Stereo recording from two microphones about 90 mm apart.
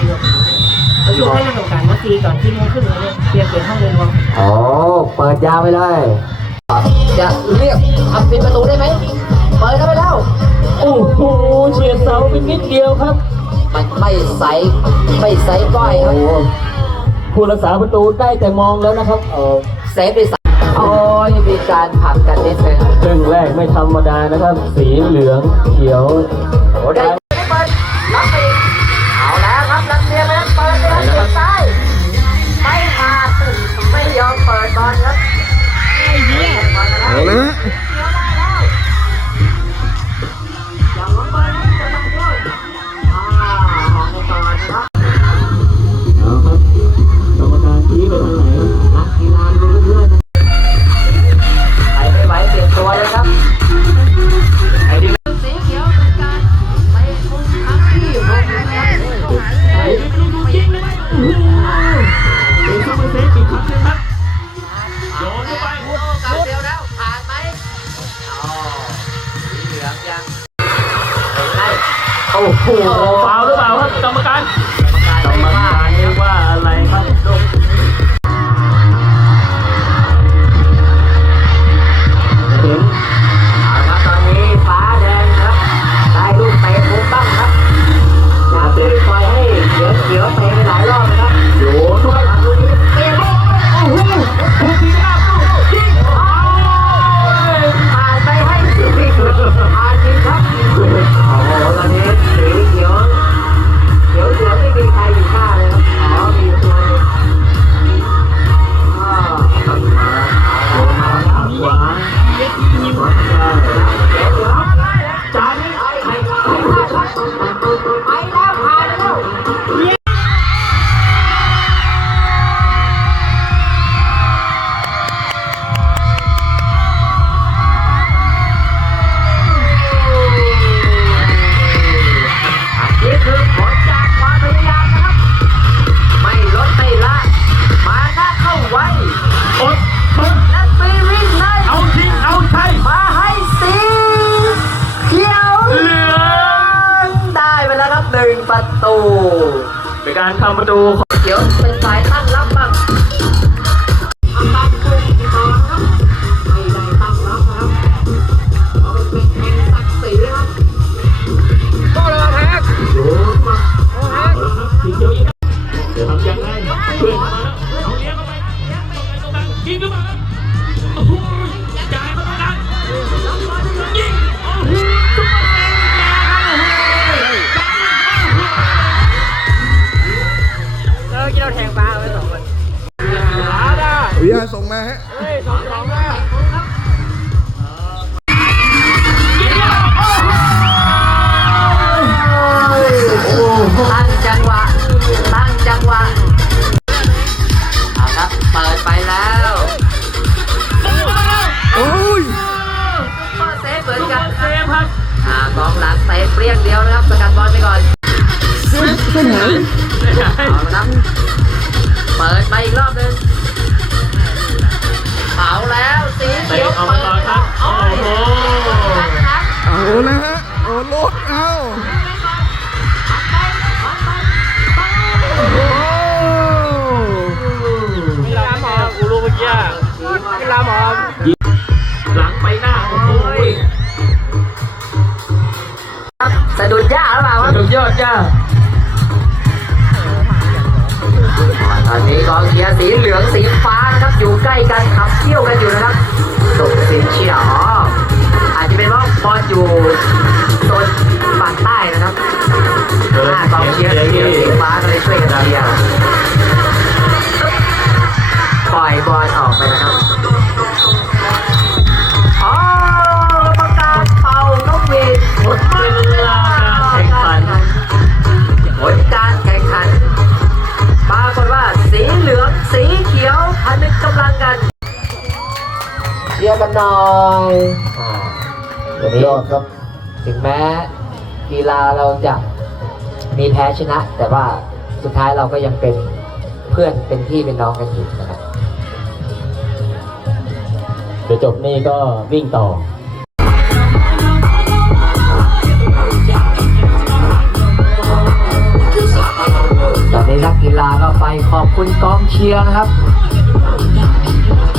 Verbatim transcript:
ช่วงให้มันหนุนกันว่าตีก่อนที่โมงขึ้นเลยเนี่ยเปลี่ยนเปลี่ยนห้องเรียนรวมอ๋อเปิดยาวไปเลยจะเรียกทำปิดประตูได้ไหมเปิดเข้าไปแล้วโอ้โหเฉียดเสาไปนิดเดียวครับมันไม่ใสไม่ใสก้อยครับผู้รักษาประตูได้แต่มองแล้วนะครับเออเซฟไปใสโอ้ยมีการผลักกันนิดนึงเรื่องแรกไม่ธรรมดานะครับสีเหลืองเขียวโอ้ได้เปิดรับไปเอาแล้วครับลังเทียไปเปิดเลยเสียบซ้ายไม่มาไม่ยอมเปิดบอลครับเอาละโอ้โหฟาวหรือเปล่าครับกรรมการกรรมการเรียกว่าอะไรครับเห็นเอาครับตอนนี้ฟ้าแดงครับได้ลูกเตะมุมบ้างครับอย่าตีปล่อยให้เขียวเขียวเตะไปหลายรอบนะครับโอ้ช่วยลูกนี้เตะบอลโอ้โหถูกทีหน้าลูกยิงผ่านไปให้สิบผ่านจริงครับโอ้โหตอนนี้สีเขียวเขียวเหลืองไม่มีใครอยู่ข้างเลยครับอ๋อมีตัวอ๋อทำมาเอามาทำขวาเล็กยิงขวาจ่ายไม่ใครใครพลาดครับไปแล้วผ่านแล้วประตูเป็นการทำประตูเดี๋ยวเป็นสายตั้งรับบ้างทำตั้งคู่ที่ต่อครับไม่ได้ตั้งรับนะครับเราเป็นแข่งศักดิ์ศรีครับก็เลยแท็กโอ้มาโอ้แท็กสีเขียวอีกเดี๋ยวทำยังไงช่วยมาแล้วเอาเลี้ยงเข้าไปเลี้ยงเข้าไปตรงกลางยิงขึ้นมา จ่ายเข้าตรงนั้นยิงโอ้โหซุปเปอร์เซฟอีกแล้วโอ้โหเออกินเราแทงปลาไปสองคนปลาด่าวิยาส่งมาฮะเฮ้ยสองสองมาตั้งจังหวะตั้งจังหวะเอาครับเปิดไปแล้วโอ้ยซุปเปอร์เซฟเหมือนกันครับอ่ากองหลังเตะเปรี้ยงเดียวนะครับสกัดบอลไปก่อนเอาละครับเปิดไปอีกรอบนึงเอาแล้วสีเขียวเปิดครับโอ้โหเอานะฮะโอ้โหลดเอาลาหมอหลังไปหน้าโอ้ยสะดุดหญ้าหรือเปล่าครับสะดุดยอดหญ้าตอนนี้กองเชียร์สีเหลืองสีฟ้านะครับอยู่ใกล้กันขับเที่ยวกันอยู่นะครับส่งสีเขียวอาจจะเป็นว่าบอลอยู่โซนฝั่งใต้นะครับกองเชียร์สีเหลืองสีฟ้าก็เลยช่วยกันเชียร์ปล่อยบอลออกไปนะครับอ๋อประกาศเป่านกหวีดหมดเวลาการแข่งขันผลการแข่งขันปรากฏว่าสีเหลืองสีเขียวผนึกกำลังกันเชียร์กันหน่อยวันนี้ครับถึงแม้กีฬาเราจะมีแพ้ชนะแต่ว่าสุดท้ายเราก็ยังเป็นเพื่อนเป็นพี่เป็นน้องกันอยู่นะครับเดี๋ยวจบนี่ก็วิ่งต่อตอนนี้นักกีฬาก็ไปขอบคุณกองเชียร์นะครับ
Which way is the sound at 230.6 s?
25° left (ahead or behind).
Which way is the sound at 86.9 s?
15° left (ahead or behind).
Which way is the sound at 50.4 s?
25° left (ahead or behind).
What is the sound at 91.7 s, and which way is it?
Music, 10° left (ahead or behind).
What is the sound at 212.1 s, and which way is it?
Music, 5° left (ahead or behind).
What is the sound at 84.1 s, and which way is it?
Music, 25° left (ahead or behind).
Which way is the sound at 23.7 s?
5° left (ahead or behind).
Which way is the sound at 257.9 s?
35° left (ahead or behind).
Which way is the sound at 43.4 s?
30° left (ahead or behind).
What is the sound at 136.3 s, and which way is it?
Music, 20° left (ahead or behind).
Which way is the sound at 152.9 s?
15° left (ahead or behind).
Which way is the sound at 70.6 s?
20° left (ahead or behind).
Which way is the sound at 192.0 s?
25° left (ahead or behind).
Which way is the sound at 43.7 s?
10° left (ahead or behind).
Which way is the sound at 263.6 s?
20° left (ahead or behind).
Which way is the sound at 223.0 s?
5° left (ahead or behind).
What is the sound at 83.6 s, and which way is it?
Music, 45° left (ahead or behind).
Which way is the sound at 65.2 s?
5° left (ahead or behind).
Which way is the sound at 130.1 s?
10° left (ahead or behind).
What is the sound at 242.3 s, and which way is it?
Speech, 35° left (ahead or behind).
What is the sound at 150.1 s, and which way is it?
Music, 30° left (ahead or behind).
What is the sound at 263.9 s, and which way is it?
Music, 30° left (ahead or behind).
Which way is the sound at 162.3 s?
Centre (ahead or behind).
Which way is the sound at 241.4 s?
25° left (ahead or behind).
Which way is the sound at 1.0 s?
5° left (ahead or behind).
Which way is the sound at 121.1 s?
5° left (ahead or behind).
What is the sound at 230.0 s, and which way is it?
Music, 10° left (ahead or behind).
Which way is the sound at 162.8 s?
10° left (ahead or behind).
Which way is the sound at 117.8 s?
25° left (ahead or behind).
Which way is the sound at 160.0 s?
15° left (ahead or behind).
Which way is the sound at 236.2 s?
30° left (ahead or behind).